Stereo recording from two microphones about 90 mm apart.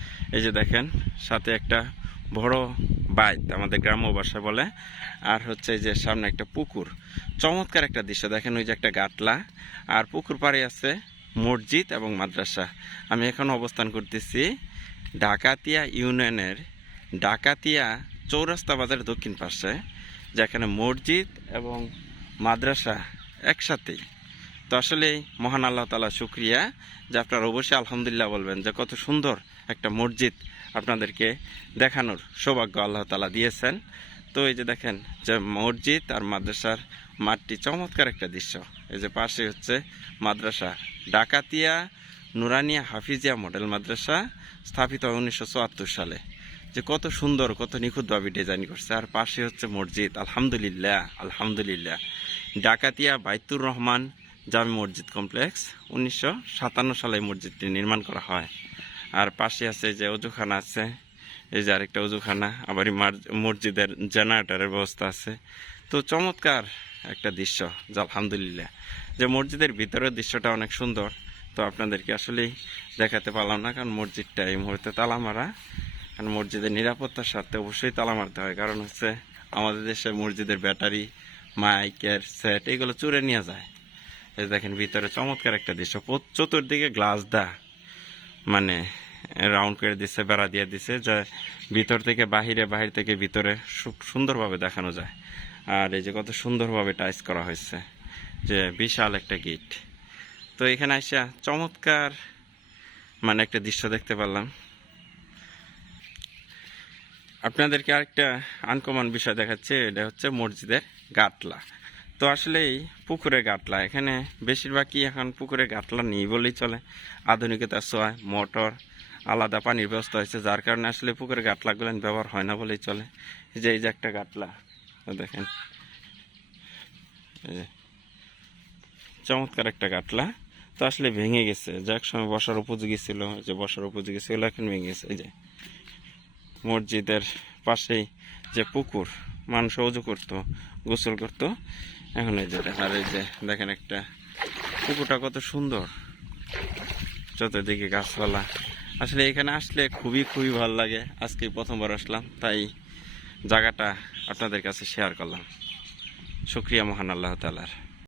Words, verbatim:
এই যে দেখেন সাথে একটা বড় বাইত আমাদের গ্রাম্য ভাষায় বলে, আর হচ্ছে এই যে সামনে একটা পুকুর। চমৎকার একটা দৃশ্য দেখেন, ওই যে একটা গাটলা, আর পুকুর পাড়ে আছে মসজিদ এবং মাদ্রাসা। আমি এখন অবস্থান করতেছি ডাকাতিয়া ইউনিয়নের ডাকাতিয়া চৌরাস্তা বাজারের দক্ষিণ পাশে, যেখানে মসজিদ এবং মাদ্রাসা একসাথেই। তো আসলে মহান আল্লাহ তাআলা শুকরিয়া যে আপনারা অবশ্যই আলহামদুলিল্লাহ বলবেন যে কত সুন্দর একটা মসজিদ আপনাদেরকে দেখানোর সৌভাগ্য আল্লাহ তাআলা দিয়েছেন। তো এই যে দেখেন যে মসজিদ আর মাদ্রাসার মাঠটি চমৎকার একটা দৃশ্য। এই যে পাশে হচ্ছে মাদ্রাসা ডাকাতিয়া নুরানিয়া হাফিজিয়া মডেল মাদ্রাসা, স্থাপিত হয় উনিশশো চুয়াত্তর সালে। যে কত সুন্দর কত নিখুঁতভাবে ডিজাইন করছে। আর পাশে হচ্ছে মসজিদ, আলহামদুলিল্লাহ আলহামদুলিল্লাহ। ডাকাতিয়া বাইতুর রহমান জামি মসজিদ কমপ্লেক্স, উনিশশো সাতান্ন সালে মসজিদটি নির্মাণ করা হয়। আর পাশে আছে যে অজুখানা আছে, এই যে আরেকটা অজুখানা, আবার মসজিদের জেনারেটরের ব্যবস্থা আছে। তো চমৎকার একটা দৃশ্য যে আলহামদুলিল্লাহ। যে মসজিদের ভিতরের দৃশ্যটা অনেক সুন্দর, তো আপনাদেরকে আসলেই দেখাতে পারলাম না, কারণ মসজিদটা এই মুহূর্তে তালা মারা। কারণ মসজিদের নিরাপত্তার স্বার্থে অবশ্যই তালা মারতে হয়, কারণ হচ্ছে আমাদের দেশে মসজিদের ব্যাটারি, মাইকের সেট এগুলো চুরে নিয়ে যায়। এই দেখেন ভিতরে চমৎকার একটা দৃশ্য, চতুর্দিকে গ্লাস দা মানে রাউন্ড করে দিচ্ছে, বেড়া দিয়ে দিচ্ছে, যা ভিতর থেকে বাহিরে, বাহির থেকে ভিতরে খুব সুন্দরভাবে দেখানো যায়। আর এই যে কত সুন্দরভাবে টাইস করা হয়েছে, যে বিশাল একটা গেট। তো এখানে আসা চমৎকার মানে একটা দৃশ্য দেখতে পারলাম। আপনাদেরকে আরেকটা আনকমন বিষয় দেখাচ্ছে, এটা হচ্ছে মসজিদের গাটলা। তো আসলেই পুকুরে গাটলা, এখানে বেশিরভাগই এখন পুকুরে গাটলা নেই বলেই চলে। আধুনিকতার ছোঁয়ায় মোটর, আলাদা পানির ব্যবস্থা হয়েছে, যার কারণে আসলে পুকুরে গাটলাগুলো ব্যবহার হয় না বলেই চলে। এই যে এই যে একটা গাটলা দেখেন, এই যে চমৎকার একটা গাটলা। তো আসলে ভেঙে গেছে, যে এক সময় বসার উপযোগী ছিল, যে বসার উপযোগী ছিল এখন ভেঙে গেছে। এই যে মসজিদের পাশেই যে পুকুর, মানুষ অজু করতো, গোসল করতো, এখন এই যে আর এই যে দেখেন একটা পুকুরটা কত সুন্দর, চতুর্দিকে গাছপালা। আসলে এখানে আসলে খুবই খুবই ভালো লাগে। আজকে প্রথমবার আসলাম, তাই জায়গাটা আপনাদের কাছে শেয়ার করলাম। শুকরিয়া মহান আল্লাহ তাআলার।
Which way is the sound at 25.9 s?
20° left (ahead or behind).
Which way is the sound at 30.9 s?
20° left (ahead or behind).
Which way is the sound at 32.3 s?
5° left (ahead or behind).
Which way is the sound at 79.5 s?
5° left (ahead or behind).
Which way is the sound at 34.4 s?
10° left (ahead or behind).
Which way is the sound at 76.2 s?
10° left (ahead or behind).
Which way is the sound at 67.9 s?
10° left (ahead or behind).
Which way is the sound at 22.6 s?
25° left (ahead or behind).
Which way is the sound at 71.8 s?
20° left (ahead or behind).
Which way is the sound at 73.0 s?
10° left (ahead or behind).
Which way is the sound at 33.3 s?
20° left (ahead or behind).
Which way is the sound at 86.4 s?
15° left (ahead or behind).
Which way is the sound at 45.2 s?
Centre (ahead or behind).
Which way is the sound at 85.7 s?
35° left (ahead or behind).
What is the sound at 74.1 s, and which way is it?
Speech, 20° left (ahead or behind).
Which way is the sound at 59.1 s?
15° left (ahead or behind).